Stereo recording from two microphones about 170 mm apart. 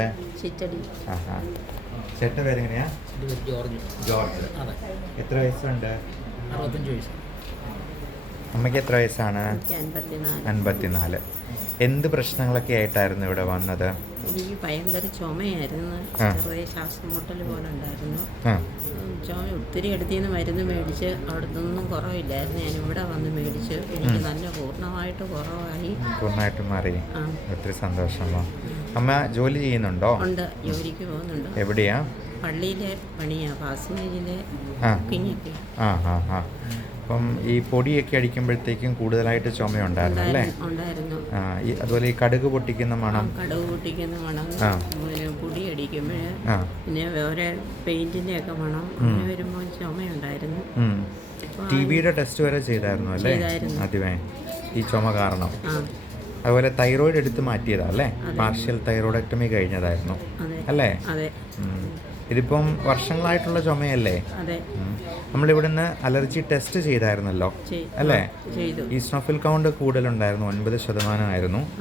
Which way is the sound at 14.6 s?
30° right (ahead or behind).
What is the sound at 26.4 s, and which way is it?
Speech, 15° left (ahead or behind).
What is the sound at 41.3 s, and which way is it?
Speech, 10° left (ahead or behind).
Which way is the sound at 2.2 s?
45° left (ahead or behind).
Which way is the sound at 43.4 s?
30° right (ahead or behind).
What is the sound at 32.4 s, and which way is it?
A woman's voice, 30° right (ahead or behind).